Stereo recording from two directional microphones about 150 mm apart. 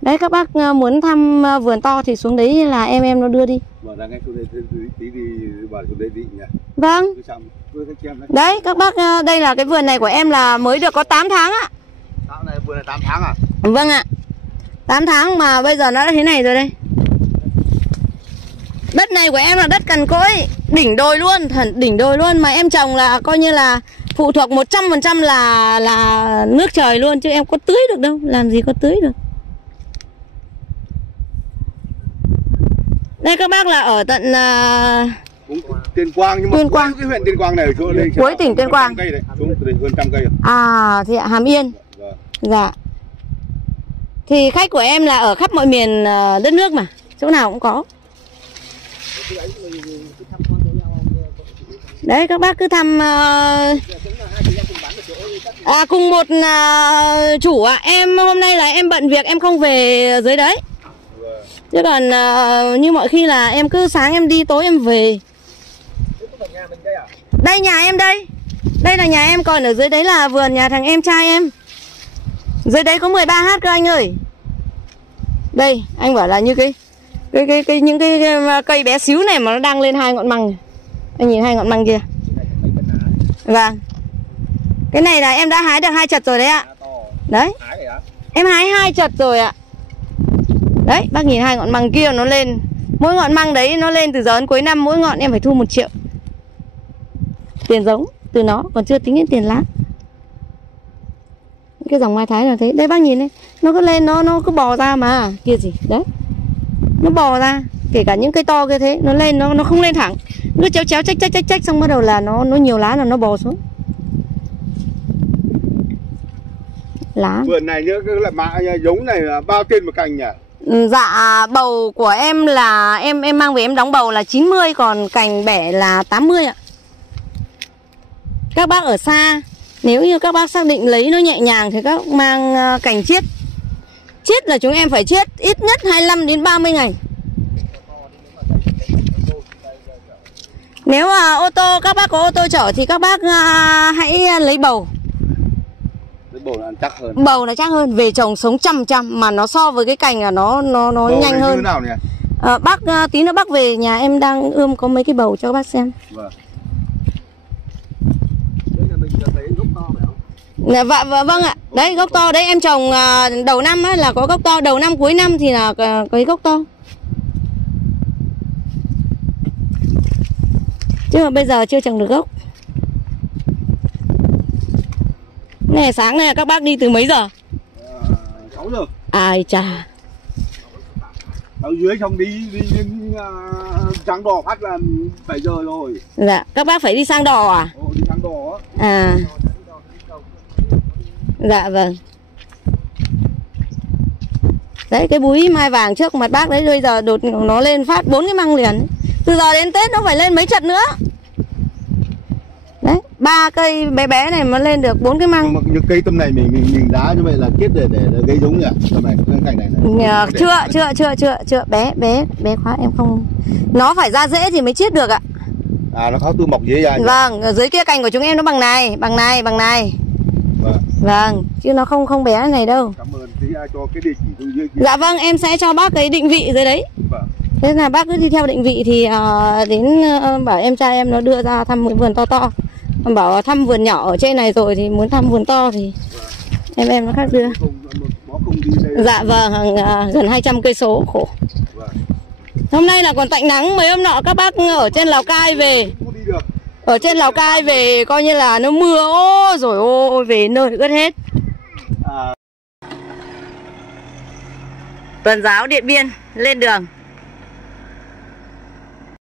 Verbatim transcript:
Đấy, các bác muốn thăm vườn to thì xuống đấy là em em nó đưa đi. Vâng, đang ngay xuống đây tí đi, bà xuống đây đi nhỉ. Vâng. Đấy, các bác, đây là cái vườn này của em là mới được có tám tháng ạ. Tháng này vườn này tám tháng à? Vâng ạ. tám tháng mà bây giờ nó đã thế này rồi đây. Đất này của em là đất cằn cỗi, đỉnh đồi luôn, thần đỉnh đồi luôn, mà em trồng là coi như là phụ thuộc một trăm phần trăm là là nước trời luôn, chứ em có tưới được đâu, làm gì có tưới được. Đây các bác là ở tận uh... Tuyên Quang, nhưng mà Tuyên Quang. Cái huyện Tuyên Quang này ở chỗ đây cuối tỉnh Tuyên Quang. Cây đấy, xuống hơn trăm cây. À thì ạ, Hàm Yên. Dạ. Dạ. Thì khách của em là ở khắp mọi miền đất nước mà, chỗ nào cũng có. Đấy, các bác cứ thăm uh... à, cùng một uh, chủ ạ. À. Em hôm nay là em bận việc, em không về dưới đấy. Chứ còn uh, như mọi khi là em cứ sáng em đi, tối em về. Đây nhà em đây. Đây là nhà em, còn ở dưới đấy là vườn nhà thằng em trai em. Dưới đấy có mười ba héc cơ anh ơi. Đây, anh bảo là như cái cái cái, cái những cái, cái cây bé xíu này mà nó đang lên hai ngọn măng. Anh nhìn hai ngọn măng kia. Vâng. Cái này là em đã hái được hai chật rồi đấy ạ. Đấy. Em hái hai chật rồi ạ. Đấy, bác nhìn hai ngọn măng kia nó lên. Mỗi ngọn măng đấy nó lên từ giờ đến cuối năm, mỗi ngọn em phải thu một triệu tiền giống từ nó, còn chưa tính đến tiền lá. Cái dòng Mai Thái là thế. Đây bác nhìn đây, nó cứ lên, nó nó cứ bò ra mà. Kia gì, đấy. Nó bò ra, kể cả những cây to kia thế, nó lên, nó nó không lên thẳng. Cứ chéo chéo chách chách chách chách xong bắt đầu là nó nó nhiều lá là nó bò xuống. Lá. Vườn này nhớ cái loại mã giống này là bao tiền một cành nhỉ? Dạ, bầu của em là em em mang về em đóng bầu là chín mươi, còn cành bẻ là tám mươi ạ. Các bác ở xa, nếu như các bác xác định lấy nó nhẹ nhàng thì các mang cành chiết. Chiết là chúng em phải chiết ít nhất hai mươi lăm đến ba mươi ngày. Nếu mà ô tô, các bác có ô tô chở thì các bác hãy lấy bầu. Bầu là chắc hơn. Bầu là chắc hơn, về trồng sống trăm trăm mà nó so với cái cành là nó nó nó bầu nhanh hơn. Như nào nhỉ? À, bác tí nữa bác về nhà em đang ươm có mấy cái bầu cho các bác xem. Vâng. Đây là mình thấy gốc to phải không? Dạ, và, và, vâng ạ. Đấy, gốc to đấy em trồng đầu năm ấy, là có gốc to, đầu năm cuối năm thì là cái gốc to. Chứ mà bây giờ chưa trồng được gốc. Này sáng này các bác đi từ mấy giờ? sáu giờ. Ai chà. Ở dưới xong đi đi đến uh, Sang Đò phát là bảy giờ rồi. Dạ, các bác phải đi Sang Đò à? Ồ, đi Sang Đò á. À. Dạ vâng. Đấy, cái búi mai vàng trước mặt bác đấy, bây giờ đột nó lên phát bốn cái măng liền. Từ giờ đến Tết nó phải lên mấy chật nữa. Đấy, ba cây bé bé này mà lên được bốn cái măng. Mà những cây tầm này mình mình mình đá như vậy là kết để để, để gây giống nhỉ? Tầm này cái cành này. này. Chưa, chưa, chưa, chưa, chưa, bé bé bé quá em không. Nó phải ra rễ thì mới chiết được ạ. À, nó khó tự mọc dễ ra. Vâng, ở dưới kia cành của chúng em nó bằng này, bằng này, bằng này. Vâng. Vâng, chứ nó không không bé này đâu. Cảm ơn, tí ai cho cái địa chỉ dưới kia. Dạ vâng, em sẽ cho bác cái định vị dưới đấy. Vâng. Thế là bác cứ đi theo định vị thì uh, đến uh, bảo em trai em nó đưa ra thăm một vườn to to. Bảo thăm vườn nhỏ ở trên này rồi thì muốn thăm vườn to thì em em nó khác đưa. Dạ vâng, uh, gần hai trăm cây số khổ. Hôm nay là còn tạnh nắng, mấy hôm nọ các bác ở trên Lào Cai về. Ở trên Lào Cai về coi như là nó mưa, ô rồi ôi về nơi ướt hết. À. Tuần giáo Điện Biên lên đường.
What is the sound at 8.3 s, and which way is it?
Speech, 20° left (ahead or behind).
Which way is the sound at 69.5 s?
30° left (ahead or behind).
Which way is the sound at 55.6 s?
35° left (ahead or behind).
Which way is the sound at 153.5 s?
25° left (ahead or behind).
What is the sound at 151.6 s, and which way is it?
Speech, 5° left (ahead or behind).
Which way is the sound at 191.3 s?
40° left (ahead or behind).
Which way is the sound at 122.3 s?
Centre (ahead or behind).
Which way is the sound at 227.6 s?
25° left (ahead or behind).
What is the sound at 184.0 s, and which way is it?
Speech, 10° left (ahead or behind).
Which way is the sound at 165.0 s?
30° left (ahead or behind).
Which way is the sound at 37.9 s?
20° right (ahead or behind).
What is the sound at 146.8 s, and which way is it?
Speech, 25° left (ahead or behind).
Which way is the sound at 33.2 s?
50° left (ahead or behind).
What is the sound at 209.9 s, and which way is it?
A man's voice, 10° left (ahead or behind).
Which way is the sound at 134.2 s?
30° left (ahead or behind).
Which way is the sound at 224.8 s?
30° left (ahead or behind).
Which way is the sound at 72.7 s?
15° left (ahead or behind).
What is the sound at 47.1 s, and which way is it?
Speech, 25° left (ahead or behind).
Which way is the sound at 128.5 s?
30° left (ahead or behind).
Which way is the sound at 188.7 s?
30° left (ahead or behind).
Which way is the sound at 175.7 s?
35° left (ahead or behind).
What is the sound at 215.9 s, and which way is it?
Speech, 60° right (ahead or behind).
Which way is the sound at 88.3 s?
15° left (ahead or behind).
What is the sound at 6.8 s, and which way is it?
Speech, 5° left (ahead or behind).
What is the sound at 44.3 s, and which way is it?
Speech, 35° left (ahead or behind).